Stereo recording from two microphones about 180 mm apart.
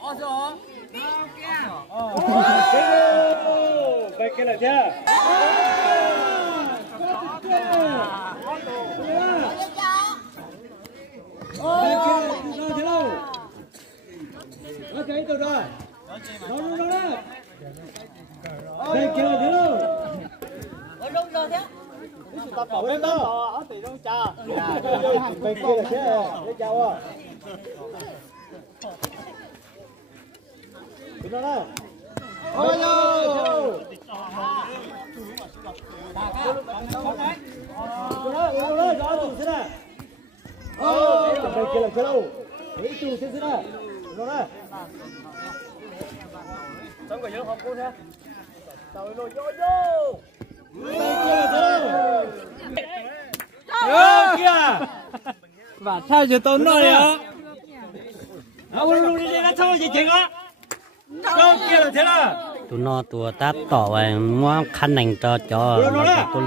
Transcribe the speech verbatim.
어서. Baik ke dia. Baik ke tu dah jalan. Okey itu dah. Lalu dah. Baik ke jalan. Belum dah dia. Ta bảo bên đó, ở tỷ đông trà. Baik ke dia. Dia jawab. Benar tak? Oh no! Benar, benar, dah tu sana. Oh, baik ke kalau. Itu sana. Benar tak? Xong rồi nhớ học cô nha. Rồi rồi vô vô. Baik ke kalau. Yo kìa. Và sao giờ tôi nói vậy? Ông luôn đi ra thôi gì chuyện á. Tụi nó tụi ta tỏ về mua khăn nành cho cho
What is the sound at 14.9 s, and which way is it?
Chatter, 65° right (ahead or behind).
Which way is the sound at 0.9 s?
60° left (ahead or behind).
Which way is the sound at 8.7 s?
50° right (ahead or behind).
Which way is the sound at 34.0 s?
35° left (ahead or behind).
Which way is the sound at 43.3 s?
25° right (ahead or behind).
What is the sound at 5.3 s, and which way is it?
Crowd, 65° right (ahead or behind).